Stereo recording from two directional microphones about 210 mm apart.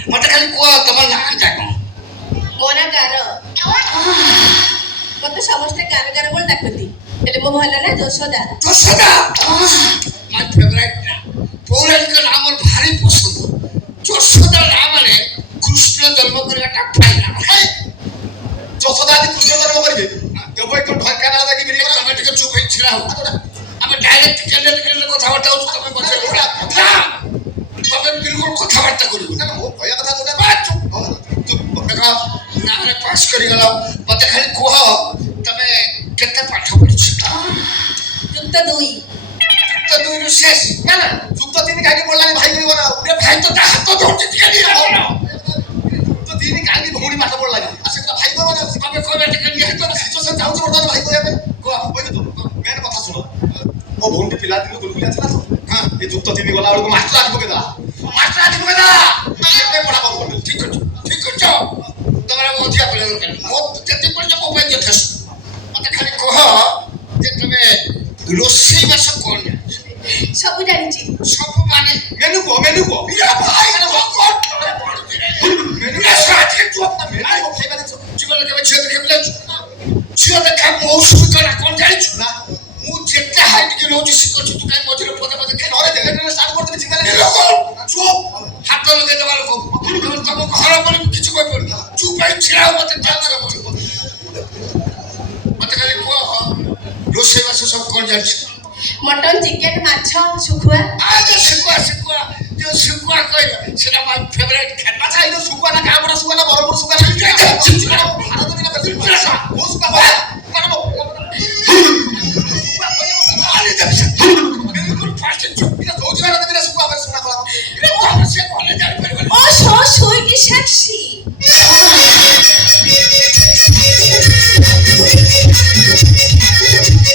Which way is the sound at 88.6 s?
55° left (ahead or behind).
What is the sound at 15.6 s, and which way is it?
Speech, 50° left (ahead or behind).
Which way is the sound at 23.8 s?
55° left (ahead or behind).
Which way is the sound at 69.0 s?
50° left (ahead or behind).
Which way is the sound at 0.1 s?
50° left (ahead or behind).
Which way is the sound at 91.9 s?
55° left (ahead or behind).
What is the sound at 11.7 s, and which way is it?
Music, 50° left (ahead or behind).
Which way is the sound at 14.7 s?
50° left (ahead or behind).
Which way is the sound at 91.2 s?
55° left (ahead or behind).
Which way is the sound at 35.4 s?
50° left (ahead or behind).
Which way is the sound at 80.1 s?
50° left (ahead or behind).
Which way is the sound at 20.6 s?
55° left (ahead or behind).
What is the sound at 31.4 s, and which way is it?
Sheep, 55° left (ahead or behind).